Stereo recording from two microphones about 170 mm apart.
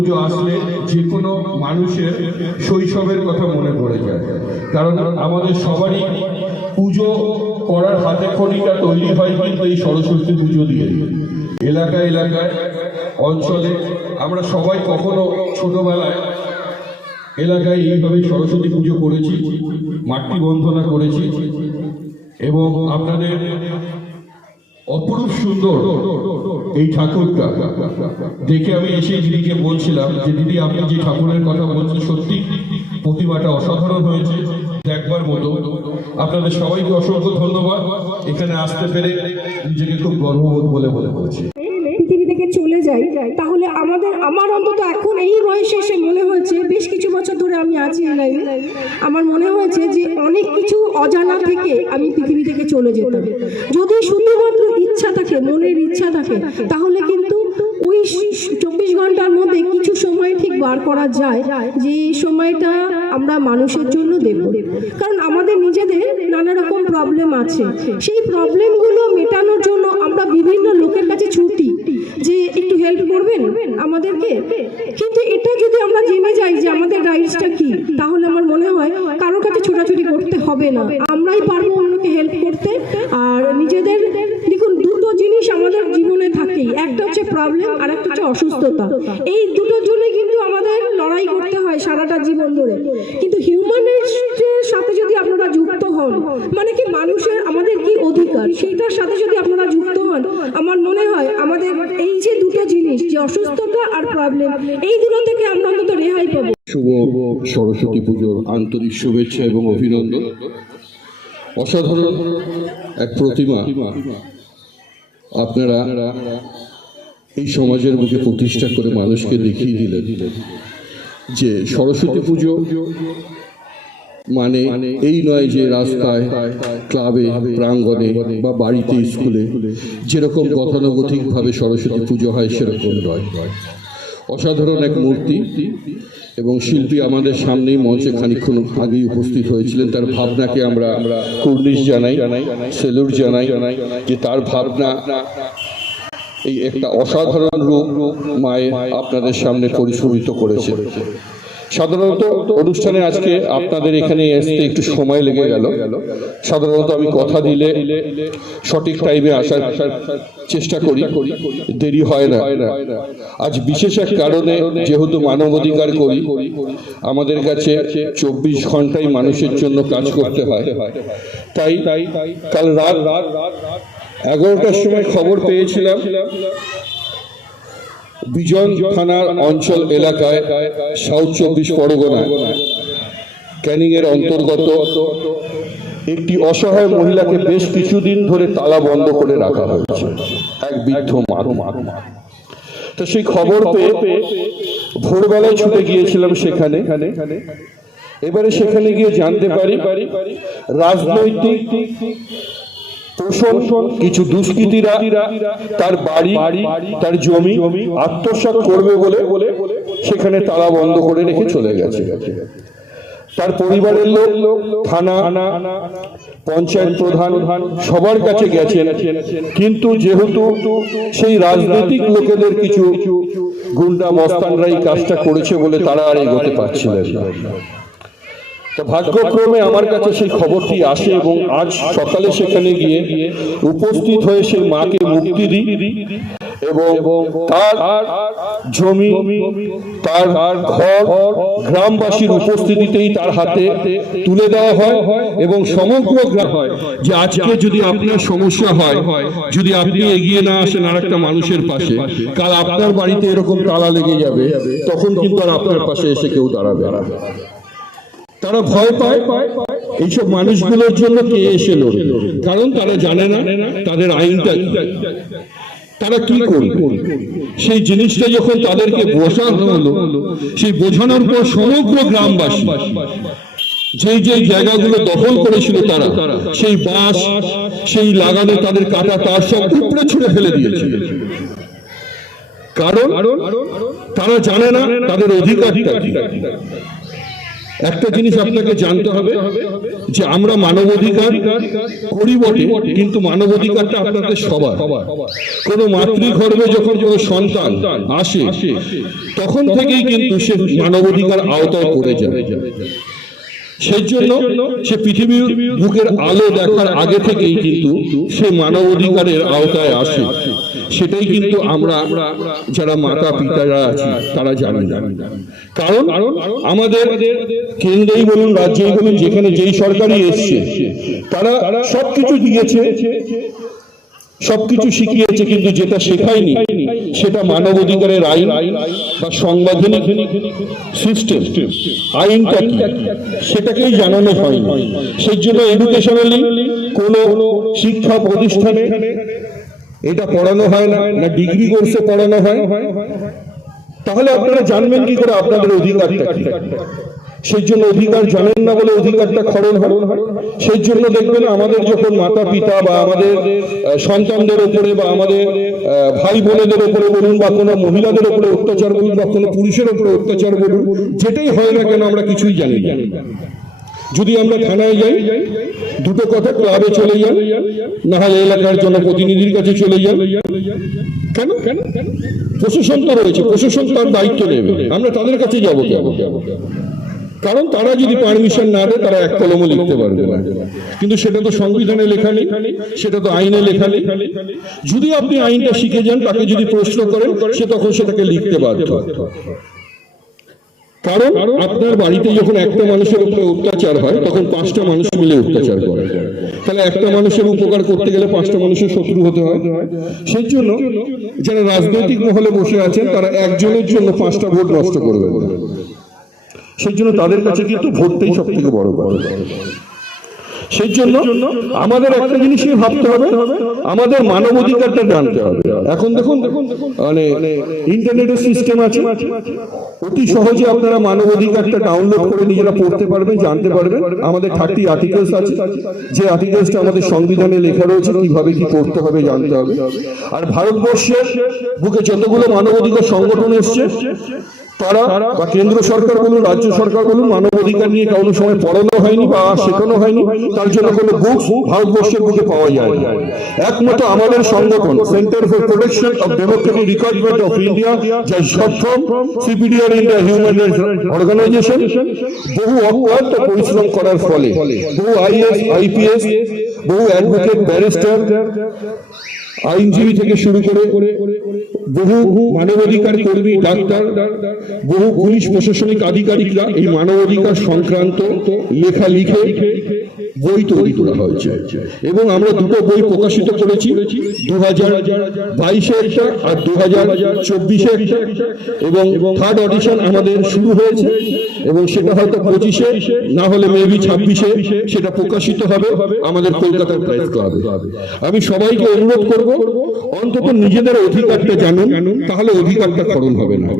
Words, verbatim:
আসলে যে কোনো মানুষের শৈশবের কথা মনে পড়ে যায়, কারণ আমাদের সবারই পুজো করার হাতে খড়িটা তৈরি হয় কিন্তু এই সরস্বতী পুজো দিয়ে। এলাকায় এলাকায় অঞ্চলে আমরা সবাই কখনো ছোটবেলায় এলাকায় এইভাবে সরস্বতী পুজো করেছি, মাতৃ বন্দনা করেছি এবং আপনাদের অপরূপ সুন্দর এই ঠাকুরটা দেখে আমি এসে দিদিকে বলছিলাম যে দিদি আপনি যে ঠাকুরের কথা বলছেন সত্যি প্রতিমাটা অসাধারণ হয়েছে, দেখবার মতো। আপনাদের সবাইকে অসংখ্য ধন্যবাদ, এখানে আসতে পেরে নিজেকে খুব গর্ববোধ বলে বলে বলছি। পৃথিবী থেকে চলে যাই তাহলে আমাদের আমার অন্তত এখন এই বয়সে এসে মনে হয়েছে, বেশ কিছু বছর ধরে আমি আছি লাইনে, আমার মনে হয়েছে যে অনেক কিছু অজানা থেকে আমি পৃথিবী থেকে চলে যেতাম। যদি শুধুমাত্র ইচ্ছা থাকে, মনের ইচ্ছা থাকে, তাহলে কিন্তু ওই চব্বিশ ঘন্টার মধ্যে কিছু সময় ঠিক বার করা যায় যে সময়টা আমরা মানুষের জন্য দেব। কারণ আমাদের নিজেদের নানা রকম প্রবলেম আছে, সেই প্রবলেমগুলো মেটানোর জন্য আমরা বিভিন্ন লোকের কাছে ছুটি যে একটু হেল্প করবেন আমাদেরকে, কিন্তু এটা যদি আমরা জেনে যাই যে আমাদের রাইটসটা কি, তাহলে আমার মনে হয় কারোর কাছে ছোটাছুটি করতে হবে না, আমরাই পারবো অন্যকে হেল্প করতে। আর নিজেদের দেখুন দুটো জিনিস আমাদের জীবনে থাকেই, একটা হচ্ছে প্রবলেম আর একটা হচ্ছে অসুস্থতা। এই দুটোর জন্য কিন্তু আমাদের লড়াই করতে হয় সারাটা জীবন ধরে। কিন্তু হিউম্যানের সাথে যদি আপনারা যুক্ত হন, মানে কি মানুষের আমাদের কি অধিকার সেইটার সাথে যদি আপনারা যুক্ত হন, আমার মনে হয় আমাদের এই যে দুটো জিনিস, যে অসুস্থতা আর প্রবলেম, এই দুটো থেকে আমরা অন্তত রেহাই পাবো। শুভ সরস্বতী পুজোর আন্তরিক শুভেচ্ছা এবং অভিনন্দন। অসাধারণ এক প্রতিমা আপনারা এই সমাজের মুখে প্রতিষ্ঠা করে মানুষকে দেখিয়ে দিলেন যে সরস্বতী পুজো মানে এই নয় যে রাস্তায়, ক্লাবে, প্রাঙ্গণে বা বাড়িতে, স্কুলে যেরকম গতানুগতিকভাবে সরস্বতী পুজো হয় সেরকম নয়। অসাধারণ এক মূর্তি এবং শিল্পী আমাদের সামনেই মঞ্চে খানিকক্ষণ আগেই উপস্থিত হয়েছিলেন। তার ভাবনাকে আমরা কুর্নিশ জানাই, সেলুট জানাই যে তার ভাবনা এই একটা অসাধারণ রূপ মায়ে আপনাদের সামনে পরিশোভিত করেছে। সাধারণত অনুষ্ঠানে আজকে আপনাদের এখানে আসতে একটু সময় লেগে গেল। সাধারণত আমি কথা দিলে সঠিক টাইমে আসার চেষ্টা করি, দেরি হয় না। আজ বিশেষ এক কারণে, যেহেতু মানবাধিকার করি, আমাদের কাছে চব্বিশ ঘন্টাই মানুষের জন্য কাজ করতে হয়, তাই কাল রাত এগারোটার সময় খবর পেয়েছিলাম বিজন থানার অঞ্চল এলাকায়, সাউথ চব্বিশ পরগনা ক্যানিং এর অন্তর্গত একটি অসহায় মহিলাকে বেশ কিছুদিন ধরে তালা বন্ধ করে রাখা হয়েছে, এক বৃদ্ধ মা। তো সেই খবর পেয়ে ভোরবেলায় ছুটে গিয়েছিলাম সেখানে। এবারে সেখানে গিয়ে জানতে পারি রাজনৈতিক কিছু দুষ্কৃতীরা তার বাড়ি, তার জমি আত্মসাৎ করবে বলে সেখানে তালা বন্ধ করে রেখে চলে গেছে। তার পরিবারের লোক, থানা, পঞ্চায়েত প্রধান সবার কাছে গেছেন, কিন্তু যেহেতু সেই রাজনৈতিক লোকেদের কিছু গুন্ডা মস্তানরা এই কাজটা করেছে বলে তারা আর এগোতে পারছিলেন না। ভাগ্যক্রমে আমার কাছে সেই খবরটি আসে এবং আজ সকালে সেখানে গিয়ে উপস্থিত হয়ে সেই মাকে মুক্তি দিই এবং তার জমি, তার ঘর গ্রামবাসীর উপস্থিতিতেই তার হাতে তুলে দেওয়া হয় এবং সমগ্র গ্রাম হয় যে আজকে যদি আপনার সমস্যা হয়, যদি আপনি এগিয়ে না আসেন আর একটা মানুষের পাশে, কাল আপনার বাড়িতে এরকম তালা লেগে যাবে, তখন কিন্তু আর আপনার পাশে এসে কেউ দাঁড়াবে না। তারা ভয় পায় এইসব মানুষগুলোর জন্য কে এসে লড়ে, কারণ তারা জানে না তাদের আইনটা তারা কি করবে। সেই জিনিসটা যখন তাদেরকে বোঝানো হলো, সেই বোঝানোর পর সমগ্র গ্রামবাসী যেই যেই জায়গাগুলো দখল করেছিল তারা সেই বাঁশ, সেই লাগানো তাদের কাটা তার সব উপরে ছুঁড়ে ফেলে দিয়েছিল। কারণ তারা জানে না তাদের অধিকারটা কি। একটা জিনিস আপনাকে জানতে হবে যে আমরা মানবাধিকার করি বটে, কিন্তু মানবাধিকারটা আপনাদের সবার। কোন মাতৃগর্ভে যখন কোন সন্তান আসে তখন থেকেই কিন্তু সে মানবাধিকার আওতায় পড়ে যায়। সেই জন্য সে পৃথিবীর বুকের আলো দেখার আগে থেকেই কিন্তু সে মানবাধিকারের আওতায় আসে। সেটাই কিন্তু আমরা যারা মাতা পিতারা আছি তারা জানি না। কারণ আমাদের কেন্দ্রেই বলুন রাজ্যেই বলুন যেখানে যেই সরকারই এসছে তারা সবকিছু দিয়েছে, সবকিছু শিখিয়েছে, কিন্তু যেটা শেখায়নি সেটা মানবাধিকারের আইন বা সাংবিধানিক সিস্টেম আইনটা কি সেটাকেই জানানো হয়নি। সেই জন্য এডুকেশনালি কোনো শিক্ষা প্রতিষ্ঠানে এটা পড়ানো হয় না, না ডিগ্রি কোর্সে পড়ানো হয়। তাহলে আপনারা জানবেন কি করে আপনাদের অধিকারটা কি? সেই জন্য অধিকার জানেন না বলে অধিকারটা খরণ হয়। সেই জন্য দেখবেন আমাদের যখন মাতা পিতা বা আমাদের সন্তানদের উপরে বা আমাদের ভাই বোনেদের উপরে বলুন বা কোনো মহিলাদের উপরে অত্যাচার বলুন বা কোনো পুরুষের উপরে অত্যাচার বলুন, যেটাই হয় না কেন আমরা কিছুই জানি না। যদি আমরা থানায় যাই দুটো কথা, ক্লাবে চলে যান, না হয় এলাকার জনপ্রতিনিধির কাছে চলে যান, কেন কেন প্রশাসন তো রয়েছে, প্রশাসন তার দায়িত্ব নেবে, আমরা তাদের কাছে যাবো কেন? কারণ তারা যদি পারমিশন না দেয় তারা এক কলমও লিখতে পারবে না। কিন্তু সেটা তো সংবিধানে লেখা নেই, সেটা তো আইনে লেখা নেই। যদি আপনি আইনটা শিখে যান, তাকে যদি প্রশ্ন করেন সে তখন সেটাকে লিখতে বাধ্য। কারণ আপনার বাড়িতে যখন একটা মানুষের উপরে অত্যাচার হয় তখন পাঁচটা মানুষ মিলে অত্যাচার করে। তাহলে একটা মানুষের উপকার করতে গেলে পাঁচটা মানুষের শত্রু হতে হয়। সেই জন্য যারা রাজনৈতিক মহলে বসে আছেন তারা একজনের জন্য পাঁচটা ভোট নষ্ট করবে। সেই জন্য তাদের কাছে কিন্তু ভোটটাই সব থেকে বড় বড়। সেই জন্য আমাদের একটা জিনিসই ভাবতে হবে, আমাদের মানবাধিকারটা জানতে হবে। এখন দেখুন মানে ইন্টারনেটের সিস্টেম আছে, অতি সহজে আপনারা মানবাধিকারটা ডাউনলোড করে নিজেরা পড়তে পারবেন, জানতে পারবেন। আমাদের থার্টি আর্টিকেলস আছে, যে আর্টিকেলসটা আমাদের সংবিধানে লেখা রয়েছে কিভাবে কি করতে হবে জানতে হবে। আর ভারতবর্ষের বুকে যতগুলো মানবাধিকার সংগঠন এসছে তারা বা কেন্দ্র সরকার বলুন রাজ্য সরকার বলুন মানবাধিকার নিয়ে কোনো সময় পড়ানো হয়নি বা শেখানো হয়নি, তার জন্য কোনো বুক ভারতবর্ষের বুকে পাওয়া যায় না। একমাত্র আমাদের সংগঠন centre for protection of Democratic requirement of India, যা short form CPDR India human Rights Organization, বহু অক্লান্ত পরিশ্রম করার ফলে বহু আইএস আইপিএস, বহু অ্যাডভোকেট ব্যারিস্টার আইনজীবী থেকে শুরু করে বহু মানবাধিকার কর্মী ডাক্তার, বহু পুলিশ প্রশাসনিক আধিকারিকরা এই মানবাধিকার সংক্রান্ত লেখা লিখে বই তৈরি করা হয়েছে। এবং আমরা দুটো বই প্রকাশিত করেছি, দু হাজার বাইশে একটা আর দু হাজার চব্বিশে একটা, এবং থার্ড অডিশন আমাদের শুরু হয়েছে এবং সেটা হয়তো পঁচিশে না হলে মেবি ছাব্বিশে সেটা প্রকাশিত হবে আমাদের কলকাতার প্রেস ক্লাবে। আমি সবাইকে অনুরোধ করব অন্তত নিজেদের অধিকারটা জানুন, তাহলে অধিকারটা খরণ হবে না।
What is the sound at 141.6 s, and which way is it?
A man's voice, 90° right.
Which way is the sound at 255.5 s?
20° right (ahead or behind).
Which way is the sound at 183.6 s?
80° right.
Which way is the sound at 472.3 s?
25° right (ahead or behind).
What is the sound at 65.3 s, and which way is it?
A man's voice, 55° right (ahead or behind).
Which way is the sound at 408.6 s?
25° right (ahead or behind).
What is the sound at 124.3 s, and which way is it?
A man's voice, 60° right (ahead or behind).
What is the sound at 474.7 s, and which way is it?
A man's voice, 75° right (ahead or behind).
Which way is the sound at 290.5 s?
75° right (ahead or behind).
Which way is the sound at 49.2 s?
60° right (ahead or behind).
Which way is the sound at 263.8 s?
90° right.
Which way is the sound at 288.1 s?
85° right.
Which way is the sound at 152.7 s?
75° right (ahead or behind).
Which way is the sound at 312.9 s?
90° right.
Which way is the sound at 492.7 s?
90° right.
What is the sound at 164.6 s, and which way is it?
A man's voice, centre (ahead or behind).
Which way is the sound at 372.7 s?
90° right.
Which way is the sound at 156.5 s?
20° right (ahead or behind).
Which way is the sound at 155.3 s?
65° right (ahead or behind).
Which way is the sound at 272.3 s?
90° right.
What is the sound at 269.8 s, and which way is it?
A man's voice, 30° right (ahead or behind).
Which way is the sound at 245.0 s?
90° right.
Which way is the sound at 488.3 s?
80° right.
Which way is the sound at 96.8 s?
60° right (ahead or behind).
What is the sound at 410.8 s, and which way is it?
A man's voice, 5° right (ahead or behind).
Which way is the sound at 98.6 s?
60° right (ahead or behind).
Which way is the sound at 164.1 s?
Centre (ahead or behind).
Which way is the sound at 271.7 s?
90° right.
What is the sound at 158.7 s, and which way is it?
A man's voice, 75° right (ahead or behind).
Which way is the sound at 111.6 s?
70° right (ahead or behind).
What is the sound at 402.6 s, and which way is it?
A man's voice, 75° right (ahead or behind).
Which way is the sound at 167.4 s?
75° right (ahead or behind).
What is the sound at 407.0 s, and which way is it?
A man's voice, 10° right (ahead or behind).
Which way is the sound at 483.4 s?
25° right (ahead or behind).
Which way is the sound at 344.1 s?
20° right (ahead or behind).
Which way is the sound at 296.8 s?
80° right.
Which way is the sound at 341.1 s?
80° right.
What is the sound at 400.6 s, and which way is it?
A man's voice, 80° right.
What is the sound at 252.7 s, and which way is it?
A man's voice, 20° right (ahead or behind).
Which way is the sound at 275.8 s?
85° right.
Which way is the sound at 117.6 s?
65° right (ahead or behind).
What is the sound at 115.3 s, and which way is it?
A woman's voice, 65° right (ahead or behind).